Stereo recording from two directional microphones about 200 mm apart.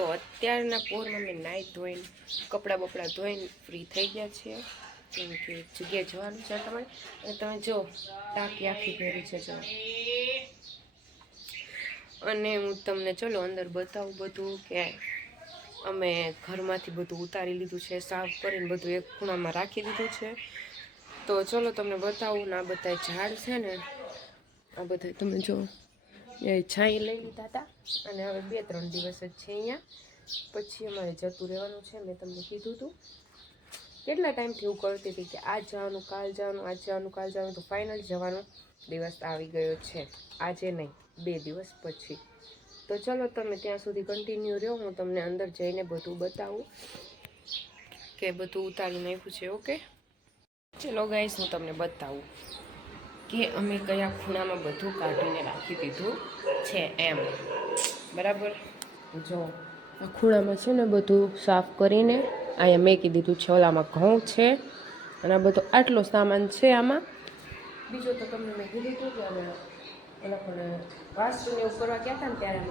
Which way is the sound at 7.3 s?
15° right (ahead or behind).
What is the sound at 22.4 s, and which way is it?
Speech, centre (ahead or behind).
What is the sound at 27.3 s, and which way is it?
Speech, 15° left (ahead or behind).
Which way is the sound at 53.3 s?
Centre (ahead or behind).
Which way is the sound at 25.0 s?
40° left (ahead or behind).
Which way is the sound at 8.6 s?
30° right (ahead or behind).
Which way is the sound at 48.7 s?
Centre (ahead or behind).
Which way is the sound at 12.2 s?
5° right (ahead or behind).